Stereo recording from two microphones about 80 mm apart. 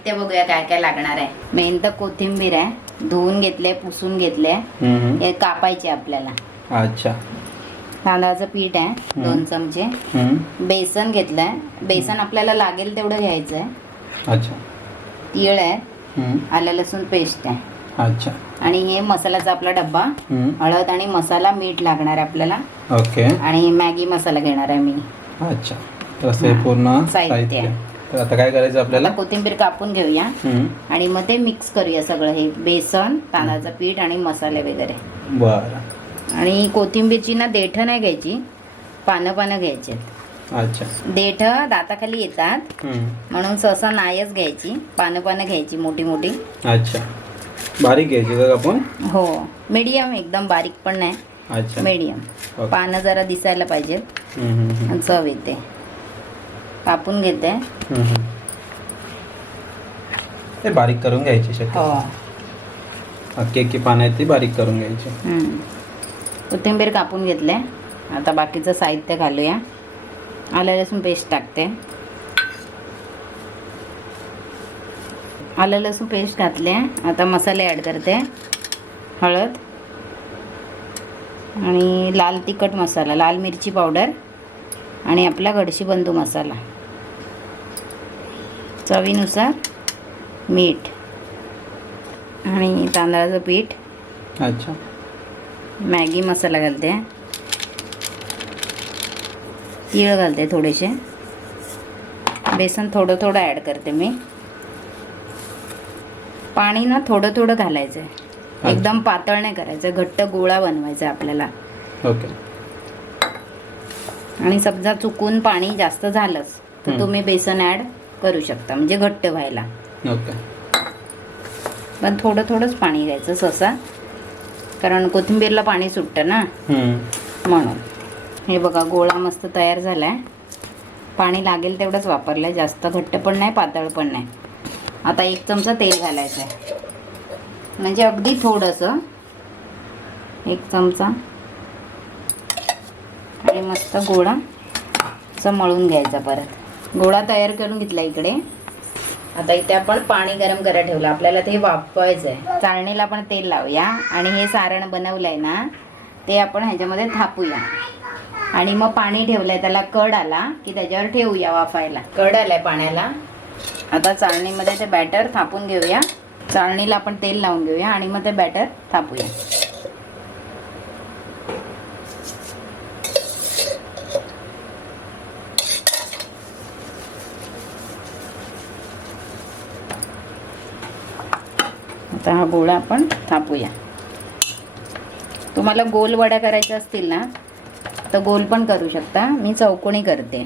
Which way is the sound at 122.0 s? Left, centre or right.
Right.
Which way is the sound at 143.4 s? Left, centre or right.
Right.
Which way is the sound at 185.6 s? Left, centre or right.
Right.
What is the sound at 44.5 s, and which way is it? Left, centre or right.
A woman's voice, left.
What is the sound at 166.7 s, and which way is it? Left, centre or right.
Dishes, right.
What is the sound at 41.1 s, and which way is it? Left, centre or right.
A woman's voice, right.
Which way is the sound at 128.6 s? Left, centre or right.
Left.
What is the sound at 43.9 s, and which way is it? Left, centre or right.
Speech, right.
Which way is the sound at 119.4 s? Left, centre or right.
Right.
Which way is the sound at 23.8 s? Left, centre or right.
Right.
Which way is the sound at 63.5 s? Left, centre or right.
Right.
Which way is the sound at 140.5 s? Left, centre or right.
Right.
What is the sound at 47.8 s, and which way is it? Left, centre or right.
A woman's voice, right.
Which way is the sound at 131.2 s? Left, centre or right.
Right.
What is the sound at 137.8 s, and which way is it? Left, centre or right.
Speech, right.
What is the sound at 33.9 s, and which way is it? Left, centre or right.
A woman's voice, right.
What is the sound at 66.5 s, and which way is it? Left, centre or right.
A woman's voice, right.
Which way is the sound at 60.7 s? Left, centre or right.
Right.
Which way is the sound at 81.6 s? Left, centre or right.
Right.